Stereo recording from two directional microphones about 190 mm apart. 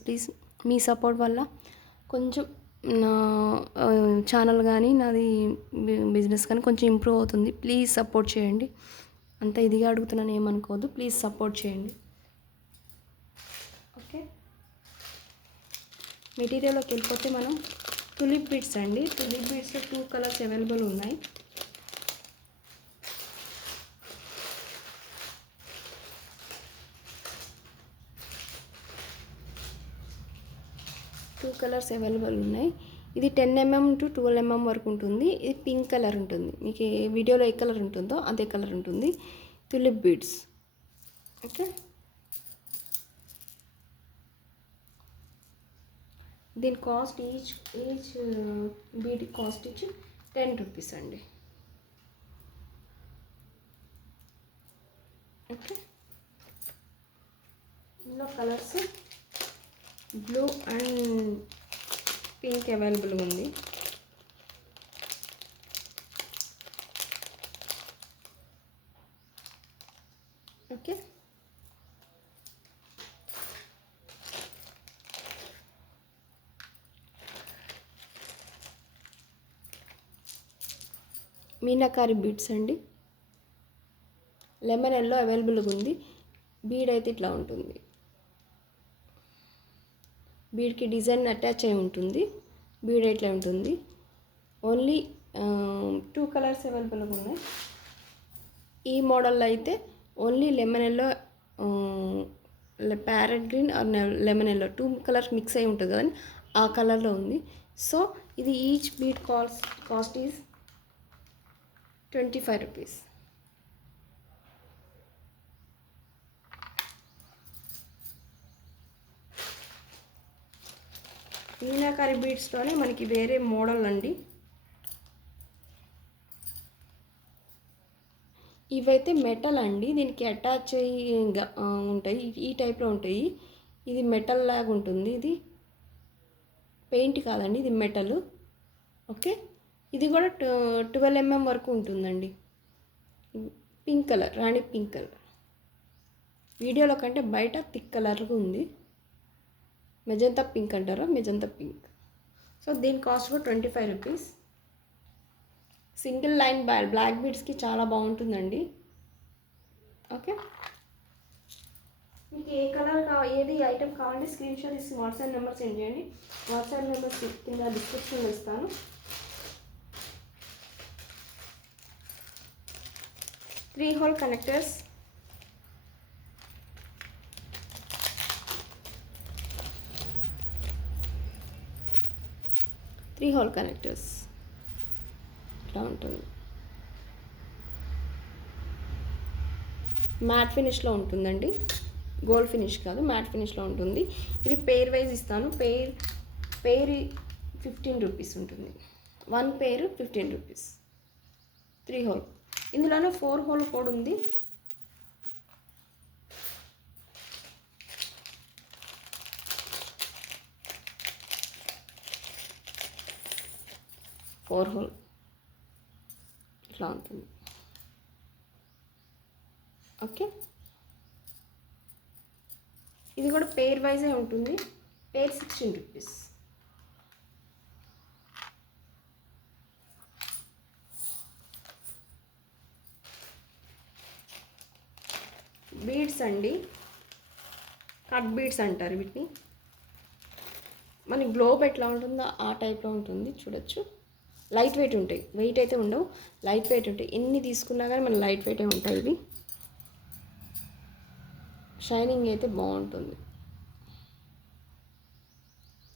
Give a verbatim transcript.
Please me support వల్ల కొంచెం నా ఛానల్ కానీ నాది బిజినెస్ కానీ కొంచెం ఇంప్రూవ్ అవుతుంది. ప్లీజ్ సపోర్ట్ చేయండి. అంత ఇదిగా అడుగుతున్నాను, ఏమనుకోవద్దు. ప్లీజ్ సపోర్ట్ చేయండి. ఓకే, మెటీరియల్లోకి వెళ్ళిపోతే మనం టులిప్ బీడ్స్ అండి. టులిప్ బీడ్స్లో టూ కలర్స్ అవైలబుల్ ఉన్నాయి. టూ కలర్స్ అవైలబుల్ ఉన్నాయి. ఇది ten MM to twelve MM వరకు ఉంటుంది. ఇది పింక్ కలర్ ఉంటుంది. మీకు ఏ వీడియోలో ఏ కలర్ ఉంటుందో అదే కలర్ ఉంటుంది. Tulip beads. ఓకే, దీని cost each each bead cost ఇచ్చి టెన్ రూపీస్ అండి. ఓకే, ఇందులో colours blue and pink available ఉంది. ఓకే, మీనాకారి బీడ్స్ అండి. లెమన్ ఎల్లో అవైలబుల్గా ఉంది. బీడ్ అయితే ఇట్లా ఉంటుంది. బీడ్కి డిజైన్ అటాచ్ అయి ఉంటుంది. బీడ్ ఇట్లా ఉంటుంది. ఓన్లీ టూ కలర్స్ అవైలబుల్గా ఉన్నాయి. ఈ మోడల్లో అయితే only lemon yellow, parrot green are lemon yellow two colours mix అయి ఉంటుంది కానీ ఆ కలర్లో ఉంది. సో ఇది each bead cost cost is twenty five rupees. Meenakari బీడ్స్లోనే మనకి వేరే మోడల్ అండి. ఇవైతే మెటల్ అండి. దీనికి అటాచ్ అయ్యి ఉంటాయి. ఈ టైప్లో ఉంటాయి. ఇది మెటల్ లాగా ఉంటుంది. ఇది పెయింట్ కాదండి, ఇది మెటల్. ఓకే, ఇది కూడా ట్వెల్వ్ ఎంఎం వరకు ఉంటుందండి. పింక్ కలర్, రాణి పింక్ కలర్. వీడియోలో కంటే బయట థిక్ కలర్గా ఉంది. మెజంతా పింక్ అంటారా, మెజంతా పింక్. సో దీని కాస్ట్ కూడా twenty five rupees. Single line black బీడ్స్కి చాలా బాగుంటుందండి. ఓకే, మీకు ఏ కలర్ కావాలి, ఏది ఐటమ్ కావాలంటే స్క్రీన్ షాట్ ఇచ్చి వాట్సాప్ నెంబర్ సెండ్ చేయండి. వాట్సాప్ నెంబర్ కింద డిస్క్రిప్షన్లో ఇస్తాను. Three whole connectors, three whole connectors ఇట్లా ఉంటుంది. మ్యాట్ ఫినిష్లో ఉంటుందండి. గోల్డ్ ఫినిష్ కాదు, మ్యాట్ ఫినిష్లో ఉంటుంది. ఇది పెయిర్ వైజ్ ఇస్తాను. పెయిర్ పెయిర్ ఫిఫ్టీన్ రూపీస్ ఉంటుంది. One pair fifteen rupees. Three whole. ఇందులోనే ఫోర్ హోల్ కూడా ఉంది. ఫోర్ హోల్ ఇట్లా ఉంటుంది. ఓకే, ఇది కూడా పెయిర్ వైజే ఉంటుంది. Pair sixteen rupees. బీడ్స్ అండి, కట్ బీడ్స్ అంటారు వీటిని. మన గ్లోబ్ ఎట్లా ఉంటుందో ఆ టైప్లో ఉంటుంది, చూడొచ్చు. లైట్ వెయిట్ ఉంటాయి, వెయిట్ అయితే ఉండవు, లైట్ వెయిట్ ఉంటాయి. ఎన్ని తీసుకున్నా కానీ మన లైట్ వెయిటే ఉంటాయి ఇవి. షైనింగ్ అయితే బాగుంటుంది.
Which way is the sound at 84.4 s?
30° left (ahead or behind).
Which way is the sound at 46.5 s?
50° left (ahead or behind).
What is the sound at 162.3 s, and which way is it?
A child's voice, 60° left (ahead or behind).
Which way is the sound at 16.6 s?
30° left (ahead or behind).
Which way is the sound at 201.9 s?
40° left (ahead or behind).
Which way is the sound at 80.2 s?
35° left (ahead or behind).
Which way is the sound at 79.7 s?
45° left (ahead or behind).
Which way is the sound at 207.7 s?
45° left (ahead or behind).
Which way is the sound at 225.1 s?
60° left (ahead or behind).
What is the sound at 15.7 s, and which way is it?
Crumpling, 30° left (ahead or behind).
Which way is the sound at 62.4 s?
45° left (ahead or behind).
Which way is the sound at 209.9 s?
35° left (ahead or behind).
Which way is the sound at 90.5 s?
30° left (ahead or behind).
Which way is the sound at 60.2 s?
35° left (ahead or behind).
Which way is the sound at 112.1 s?
60° left (ahead or behind).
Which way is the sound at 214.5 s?
35° left (ahead or behind).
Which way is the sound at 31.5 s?
40° left (ahead or behind).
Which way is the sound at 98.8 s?
35° left (ahead or behind).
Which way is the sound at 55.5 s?
35° left (ahead or behind).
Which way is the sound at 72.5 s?
50° left (ahead or behind).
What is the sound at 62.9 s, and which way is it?
Speech, 30° left (ahead or behind).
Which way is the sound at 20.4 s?
50° left (ahead or behind).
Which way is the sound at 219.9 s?
35° left (ahead or behind).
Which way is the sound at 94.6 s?
35° left (ahead or behind).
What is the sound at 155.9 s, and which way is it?
A woman's voice, 35° left (ahead or behind).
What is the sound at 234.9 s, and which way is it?
Crushing, 40° left (ahead or behind).